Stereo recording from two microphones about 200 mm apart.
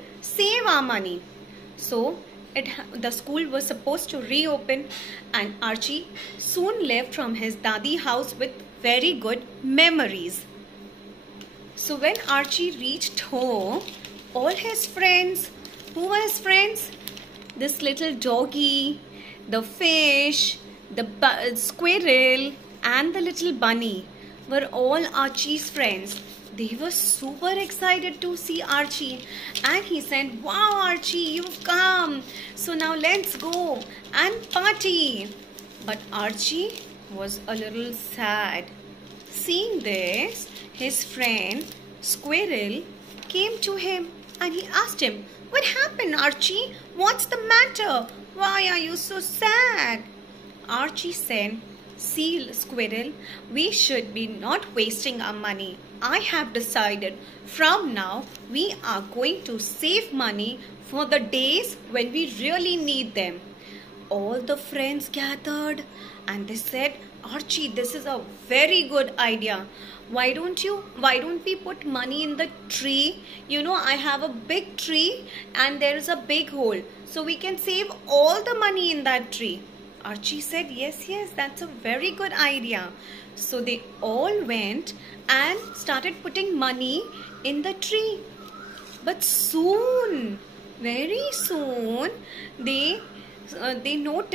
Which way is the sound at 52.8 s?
Centre (ahead or behind).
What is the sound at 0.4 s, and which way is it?
A woman's voice, 5° left (ahead or behind).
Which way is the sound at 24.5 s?
5° left (ahead or behind).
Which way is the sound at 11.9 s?
5° left (ahead or behind).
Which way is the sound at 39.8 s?
5° left (ahead or behind).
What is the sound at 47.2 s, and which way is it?
A woman's voice, centre (ahead or behind).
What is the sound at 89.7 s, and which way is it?
Speech, centre (ahead or behind).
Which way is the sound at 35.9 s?
Centre (ahead or behind).